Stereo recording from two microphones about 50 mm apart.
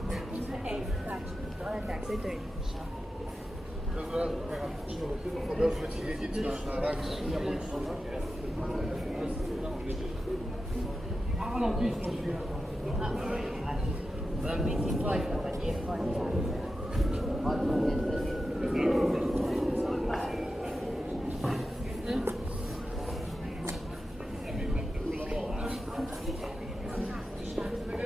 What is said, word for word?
Voilà, tak, to je to. Продолжить ездить на раньше.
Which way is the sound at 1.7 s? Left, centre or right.
Centre.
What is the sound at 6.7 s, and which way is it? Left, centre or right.
A man's voice, right.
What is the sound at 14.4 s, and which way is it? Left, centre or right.
Speech, centre.